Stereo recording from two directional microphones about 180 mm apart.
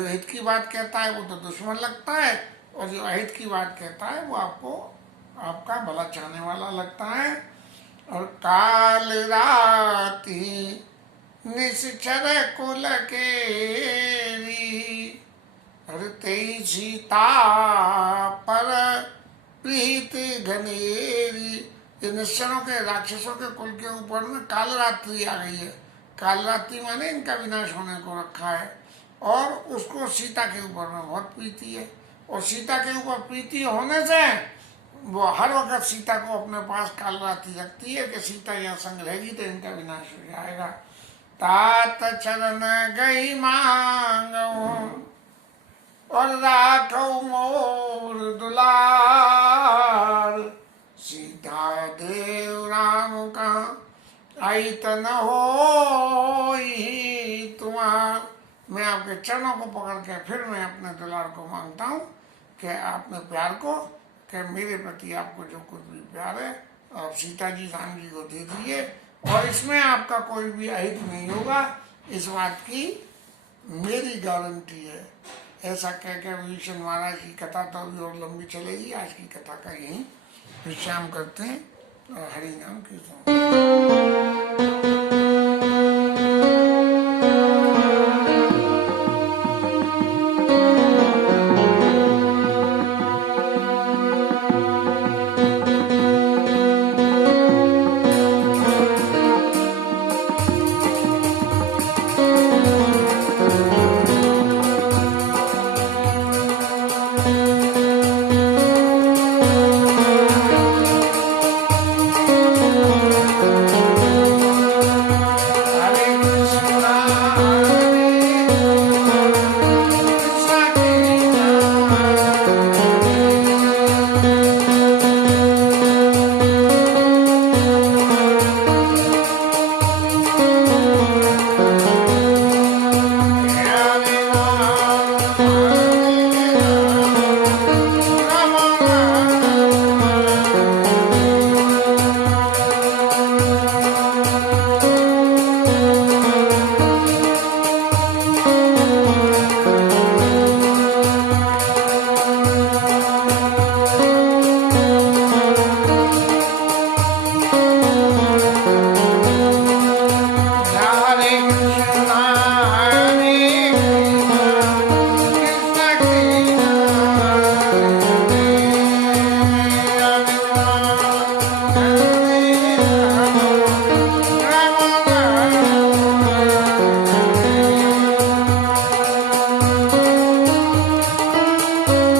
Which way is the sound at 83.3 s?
20° right (ahead or behind).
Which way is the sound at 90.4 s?
20° right (ahead or behind).